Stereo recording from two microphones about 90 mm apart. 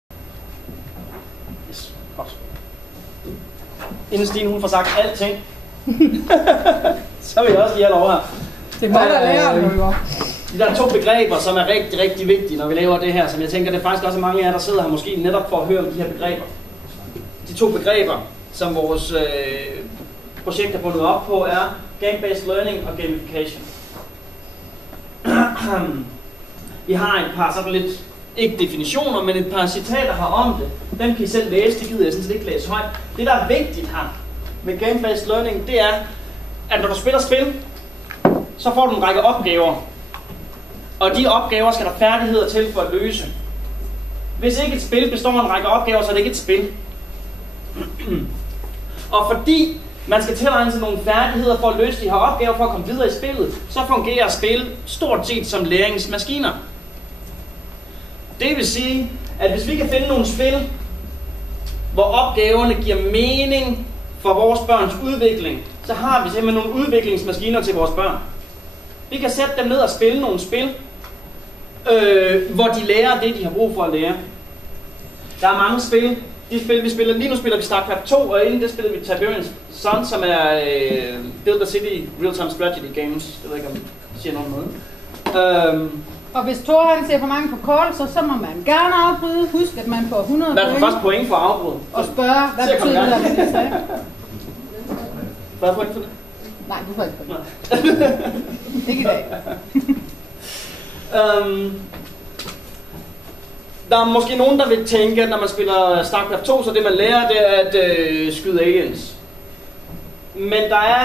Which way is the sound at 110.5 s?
Centre (ahead or behind).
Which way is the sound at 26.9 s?
Centre (ahead or behind).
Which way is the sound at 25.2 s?
Centre (ahead or behind).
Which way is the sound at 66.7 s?
Centre (ahead or behind).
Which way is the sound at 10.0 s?
30° left (ahead or behind).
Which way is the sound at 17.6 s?
Centre (ahead or behind).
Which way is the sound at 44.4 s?
10° right (ahead or behind).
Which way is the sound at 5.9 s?
35° left (ahead or behind).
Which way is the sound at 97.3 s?
Centre (ahead or behind).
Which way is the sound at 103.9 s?
Centre (ahead or behind).